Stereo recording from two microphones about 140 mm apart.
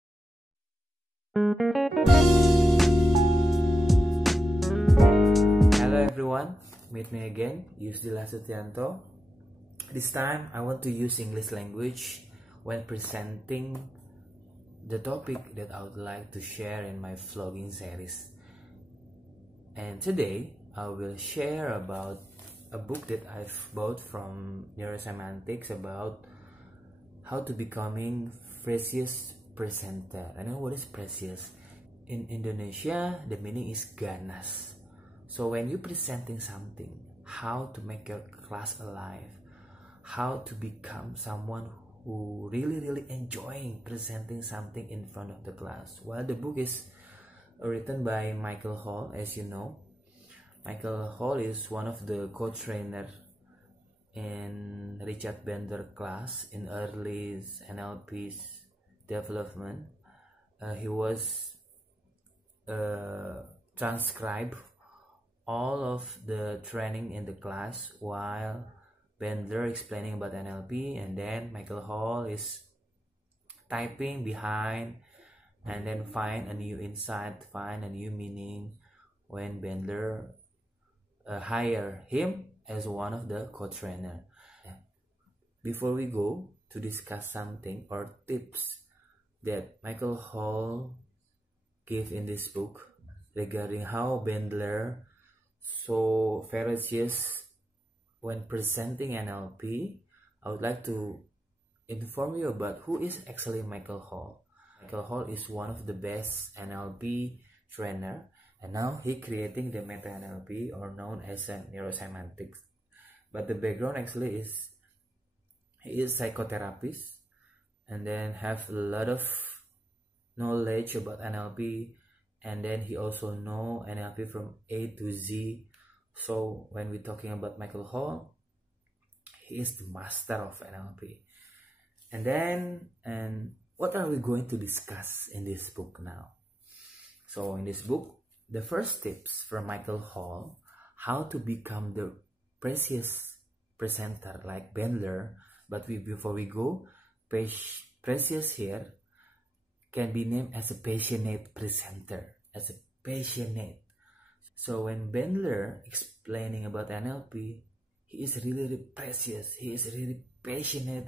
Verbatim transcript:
Hello everyone, meet me again, Yusdillah Setianto. This time I want to use English language when presenting the topic that I would like to share in my vlogging series. And today I will share about a book that I've bought from Neurosemantics about how to becoming Precious Presenter. I know what is precious. In Indonesia, the meaning is ganas. So when you're presenting something, how to make your class alive, how to become someone who really really enjoying presenting something in front of the class. Well, the book is written by Michael Hall, as you know. Michael Hall is one of the co-trainer in Richard Bender class in early N L P's development. Uh, he was uh, transcribed all of the training in the class while Bender explaining about N L P, and then Michael Hall is typing behind and then find a new insight, find a new meaning when Bender uh, hire him as one of the co-trainer. Before we go to discuss something or tips that Michael Hall gave in this book regarding how Bender so ferocious when presenting N L P, I would like to inform you about who is actually Michael Hall. Michael Hall is one of the best N L P trainer, and now he creating the Meta N L P, or known as a Neurosemantics. But the background actually is he is psychotherapist and then have a lot of knowledge about N L P, and then he also know N L P from A to Z. So when we're talking about Michael Hall, he is the master of N L P. And then, and what are we going to discuss in this book now? So in this book, the first tips from Michael Hall, how to become the precious presenter like Bender. But we, before we go, precious here can be named as a passionate presenter, as a passionate. So when Bender explaining about N L P, he is really, really precious. He is really passionate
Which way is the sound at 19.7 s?
5° right (ahead or behind).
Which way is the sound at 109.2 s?
10° right (ahead or behind).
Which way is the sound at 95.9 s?
10° right (ahead or behind).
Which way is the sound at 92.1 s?
15° right (ahead or behind).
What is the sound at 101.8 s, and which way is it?
Speech, 15° right (ahead or behind).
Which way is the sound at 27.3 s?
15° right (ahead or behind).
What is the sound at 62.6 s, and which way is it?
Speech, 10° right (ahead or behind).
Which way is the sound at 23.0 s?
10° right (ahead or behind).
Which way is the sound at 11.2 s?
Centre (ahead or behind).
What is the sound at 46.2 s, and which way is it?
Speech, 10° right (ahead or behind).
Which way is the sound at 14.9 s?
10° right (ahead or behind).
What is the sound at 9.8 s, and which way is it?
Speech, 15° right (ahead or behind).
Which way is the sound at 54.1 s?
5° right (ahead or behind).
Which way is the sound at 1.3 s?
Centre (ahead or behind).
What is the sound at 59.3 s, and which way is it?
Speech, 5° right (ahead or behind).